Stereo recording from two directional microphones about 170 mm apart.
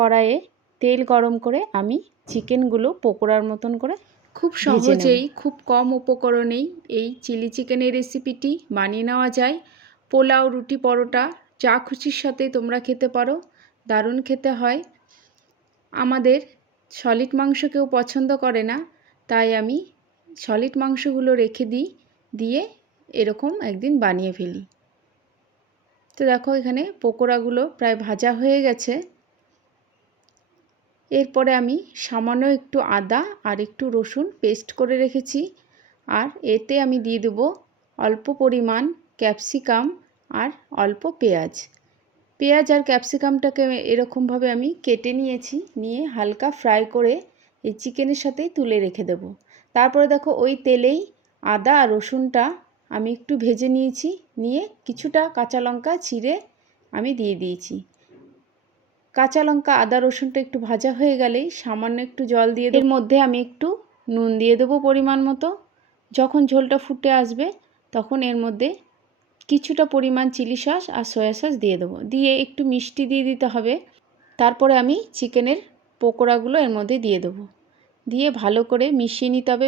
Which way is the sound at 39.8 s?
50° right (ahead or behind).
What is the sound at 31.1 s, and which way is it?
Speech, 50° right (ahead or behind).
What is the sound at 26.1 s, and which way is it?
Speech, 55° right (ahead or behind).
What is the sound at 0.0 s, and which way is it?
Speech, 40° right (ahead or behind).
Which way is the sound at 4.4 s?
60° right (ahead or behind).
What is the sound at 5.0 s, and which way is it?
A woman's voice, 70° right (ahead or behind).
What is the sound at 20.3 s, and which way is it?
Speech, 60° right (ahead or behind).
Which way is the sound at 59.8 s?
45° right (ahead or behind).